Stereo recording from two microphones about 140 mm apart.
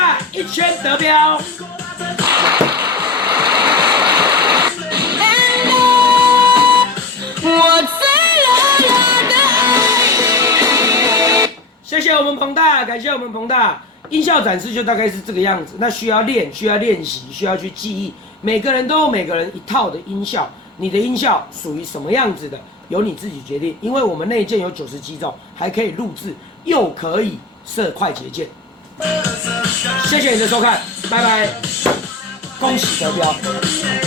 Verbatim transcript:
一拳得标。我最热辣的爱。谢谢我们彭大，感谢我们彭大。音效展示就大概是这个样子，那需要练，需要练习，需要去记忆。每个人都有每个人一套的音效，你的音效属于什么样子的，由你自己决定。因为我们内建有九十几种，还可以录制，又可以设快捷键。谢谢你的收看，拜拜，恭喜得标。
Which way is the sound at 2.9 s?
30° right (ahead or behind).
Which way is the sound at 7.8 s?
15° right (ahead or behind).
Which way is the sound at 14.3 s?
45° left (ahead or behind).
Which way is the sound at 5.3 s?
35° right (ahead or behind).